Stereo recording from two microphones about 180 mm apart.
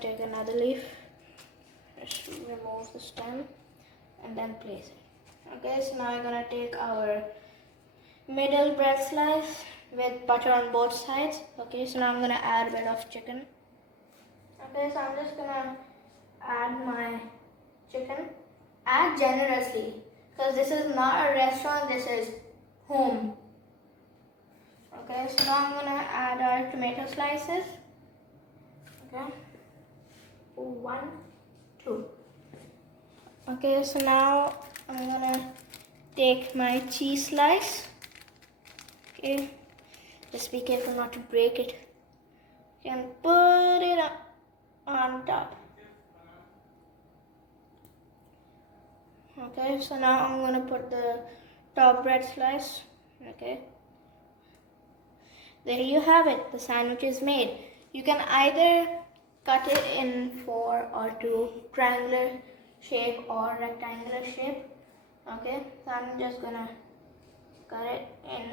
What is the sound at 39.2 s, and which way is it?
A woman's voice, 45° right (ahead or behind).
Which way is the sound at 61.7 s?
25° right (ahead or behind).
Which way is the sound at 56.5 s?
40° right (ahead or behind).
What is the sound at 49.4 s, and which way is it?
A woman's voice, 40° right (ahead or behind).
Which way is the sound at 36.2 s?
40° right (ahead or behind).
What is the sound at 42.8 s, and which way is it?
A woman's voice, 45° right (ahead or behind).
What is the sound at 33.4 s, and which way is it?
A woman's voice, 45° right (ahead or behind).